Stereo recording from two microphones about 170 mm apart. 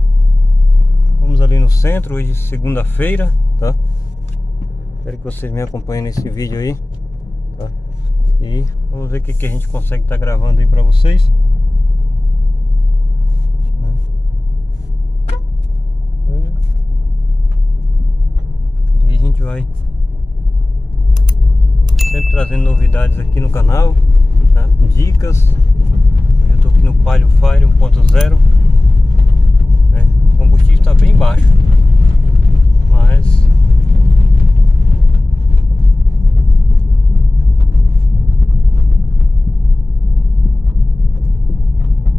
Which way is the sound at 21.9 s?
Centre (ahead or behind).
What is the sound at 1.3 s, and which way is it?
Speech, 25° left (ahead or behind).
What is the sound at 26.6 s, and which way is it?
Speech, 5° left (ahead or behind).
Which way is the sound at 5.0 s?
5° left (ahead or behind).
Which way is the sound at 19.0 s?
25° left (ahead or behind).